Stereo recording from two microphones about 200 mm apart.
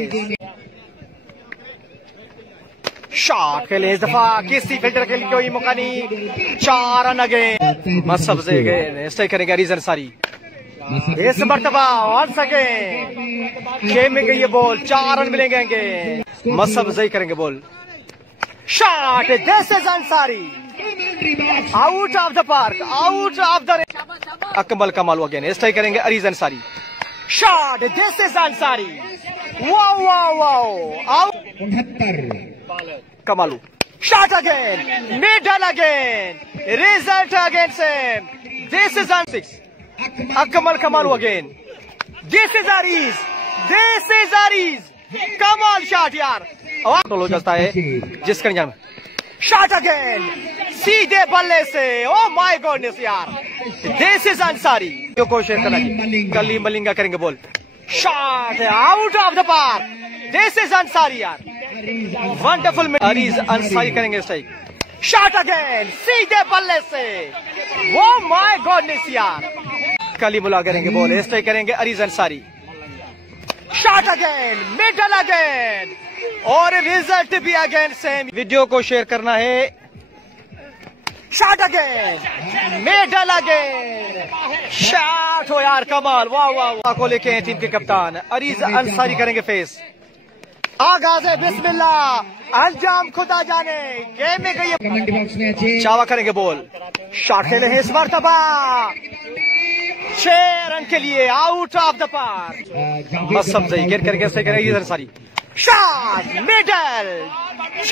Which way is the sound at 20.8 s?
55° left (ahead or behind).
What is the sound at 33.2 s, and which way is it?
Speech, 10° left (ahead or behind).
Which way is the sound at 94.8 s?
55° left (ahead or behind).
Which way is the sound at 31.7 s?
55° left (ahead or behind).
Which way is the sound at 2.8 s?
Centre (ahead or behind).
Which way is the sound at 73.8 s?
10° right (ahead or behind).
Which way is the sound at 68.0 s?
10° right (ahead or behind).